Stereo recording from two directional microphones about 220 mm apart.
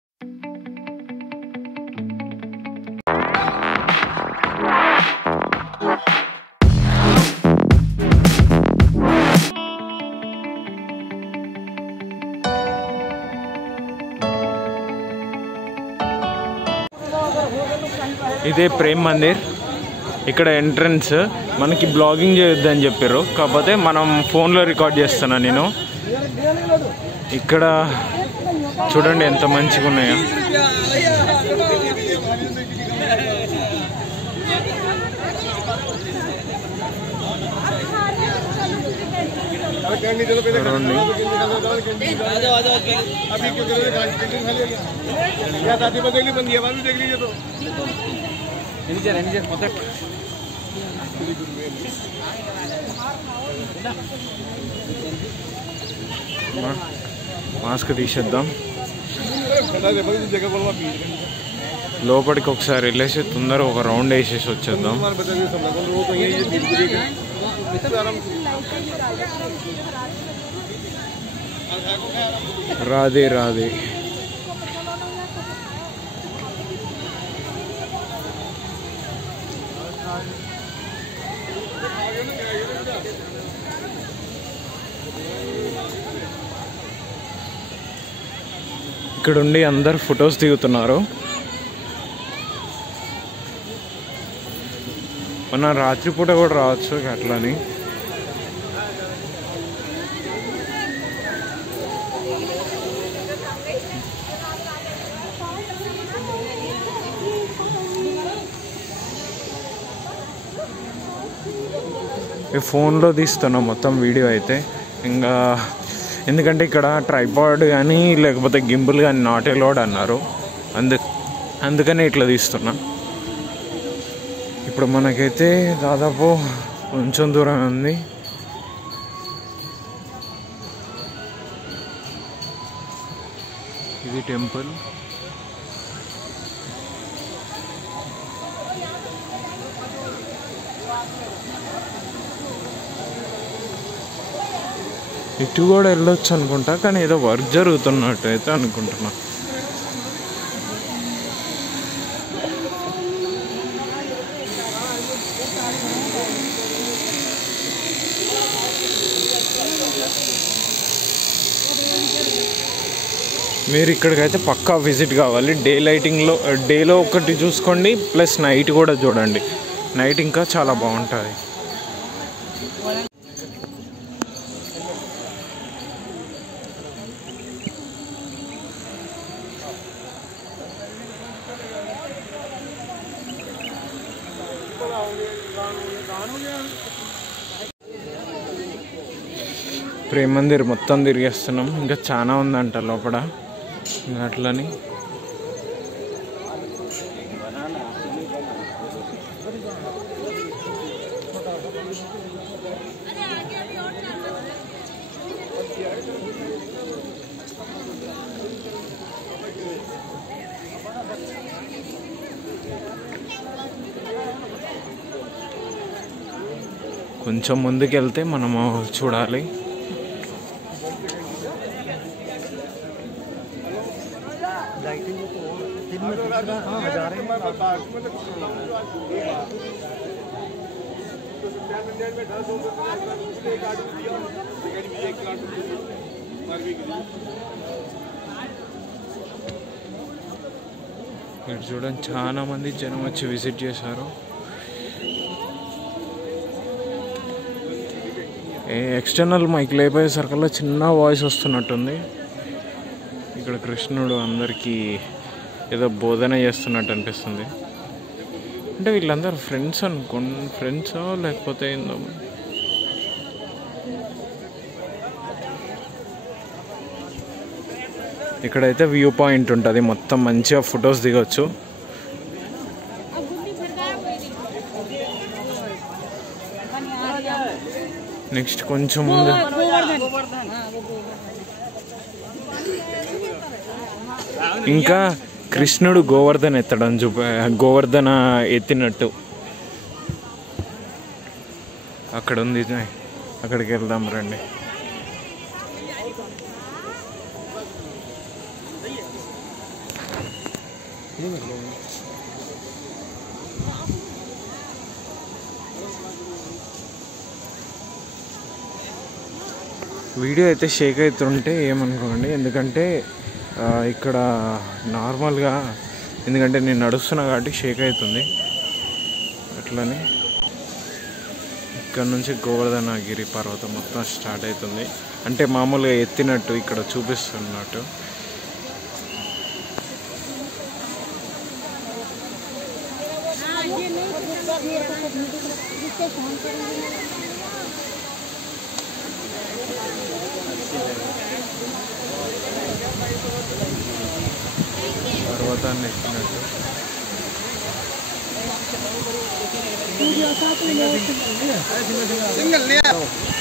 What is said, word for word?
ఇదే ప్రేమ్ మందిర్. ఇక్కడ ఎంట్రన్స్. మనకి బ్లాగింగ్ చేయొద్దని చెప్పారు, కాకపోతే మనం ఫోన్లో రికార్డ్ చేస్తున్నా నేను. ఇక్కడ చూడండి ఎంత మంచిగా ఉన్నాయో. మాస్క్ తీసేద్దాం. లోపలికి ఒకసారి వెళ్ళేసి తొందరగా ఒక రౌండ్ వేసేసి వచ్చేద్దాం. రాధే రాధే. ఇక్కడ ఉండి అందరు ఫొటోస్ దిగుతున్నారు. మన రాత్రిపూట కూడా రావచ్చు అట్లని. ఫోన్లో తీస్తున్నాం మొత్తం వీడియో అయితే. ఇంకా ఎందుకంటే ఇక్కడ ట్రైపాడ్ కానీ లేకపోతే గింబుల్ కానీ నాట్ అలౌడ్ అన్నారు, అందు అందుకనే ఇట్లా తీస్తున్నా. ఇప్పుడు మనకైతే దాదాపు కొంచెం దూరం ఉంది. ఇది టెంపుల్. ఇటు కూడా వెళ్ళొచ్చు అనుకుంటా, కానీ ఏదో వర్క్ జరుగుతున్నట్టు అయితే అనుకుంటున్నా. మీరు ఇక్కడికైతే పక్కా విజిట్ కావాలి. డే లైటింగ్లో డేలో ఒకటి చూసుకోండి, ప్లస్ నైట్ కూడా చూడండి. నైట్ ఇంకా చాలా బాగుంటుంది. ప్రేమ్ మందిర్ మొత్తం తిరిగేస్తున్నాం, ఇంకా చాలా ఉందంట లోపల. ఇంకా అట్లని కొంచెం ముందుకెళ్తే మనము చూడాలి. ఇక్కడ చూడండి చాలా మంది జనం వచ్చి విజిట్ చేశారు. ఎక్స్టర్నల్ మైక్ లేకపోయే సర్కిల్లో చిన్న వాయిస్ వస్తున్నట్టుంది. ఇక్కడ కృష్ణుడు అందరికీ ఏదో బోధన చేస్తున్నట్టు అనిపిస్తుంది. అంటే వీళ్ళందరూ ఫ్రెండ్స్ అనుకో ఫ్రెండ్సో లేకపోతే ఏందో. ఇక్కడైతే వ్యూ పాయింట్ ఉంటుంది, మొత్తం మంచిగా ఫొటోస్ దిగొచ్చు. నెక్స్ట్ కొంచెం ముందు ఇంకా కృష్ణుడు గోవర్ధన ఎత్తడం చూప గోవర్ధన ఎత్తినట్టు అక్కడ ఉంది. అక్కడికి వెళ్దాం రండి. వీడియో అయితే షేక్ అవుతుంటే ఏమనుకోండి, ఎందుకంటే ఇక్కడ నార్మల్గా ఎందుకంటే నేను నడుస్తున్నా కాబట్టి షేక్ అవుతుంది. అట్లనే ఇక్కడ నుంచి గోవర్ధనగిరి పర్వతం మొత్తం స్టార్ట్ అవుతుంది. అంటే మామూలుగా ఎత్తినట్టు ఇక్కడ చూపిస్తున్నట్టు. పర్వతాన్ని ఎక్కినట్టు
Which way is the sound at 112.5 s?
5° left (ahead or behind).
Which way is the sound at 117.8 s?
15° left (ahead or behind).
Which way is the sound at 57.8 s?
5° left (ahead or behind).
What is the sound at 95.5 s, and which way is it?
Speech, 5° left (ahead or behind).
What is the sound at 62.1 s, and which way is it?
Speech, 5° right (ahead or behind).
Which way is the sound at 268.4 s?
5° left (ahead or behind).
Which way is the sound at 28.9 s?
5° right (ahead or behind).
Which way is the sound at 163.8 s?
Centre (ahead or behind).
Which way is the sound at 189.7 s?
5° left (ahead or behind).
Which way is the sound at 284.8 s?
Centre (ahead or behind).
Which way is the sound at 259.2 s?
Centre (ahead or behind).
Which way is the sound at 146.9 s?
Centre (ahead or behind).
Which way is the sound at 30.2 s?
55° left (ahead or behind).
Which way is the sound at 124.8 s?
Centre (ahead or behind).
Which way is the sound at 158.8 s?
50° left (ahead or behind).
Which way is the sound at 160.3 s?
45° left (ahead or behind).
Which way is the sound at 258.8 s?
Centre (ahead or behind).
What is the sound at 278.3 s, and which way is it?
Speech, 10° left (ahead or behind).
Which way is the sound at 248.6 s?
10° left (ahead or behind).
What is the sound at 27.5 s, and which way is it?
Speech, 5° left (ahead or behind).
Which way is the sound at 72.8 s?
5° right (ahead or behind).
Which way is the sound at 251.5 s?
Centre (ahead or behind).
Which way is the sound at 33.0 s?
45° left (ahead or behind).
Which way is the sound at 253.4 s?
Centre (ahead or behind).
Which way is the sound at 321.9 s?
Centre (ahead or behind).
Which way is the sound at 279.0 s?
50° left (ahead or behind).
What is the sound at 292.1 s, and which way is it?
Speech, centre (ahead or behind).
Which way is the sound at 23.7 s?
Centre (ahead or behind).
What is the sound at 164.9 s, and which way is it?
Speech, centre (ahead or behind).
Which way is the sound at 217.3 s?
Centre (ahead or behind).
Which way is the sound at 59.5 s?
35° right (ahead or behind).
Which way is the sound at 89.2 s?
15° left (ahead or behind).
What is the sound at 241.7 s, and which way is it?
Speech, centre (ahead or behind).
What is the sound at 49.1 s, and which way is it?
Speech, 45° right (ahead or behind).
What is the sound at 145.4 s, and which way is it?
Speech, 20° left (ahead or behind).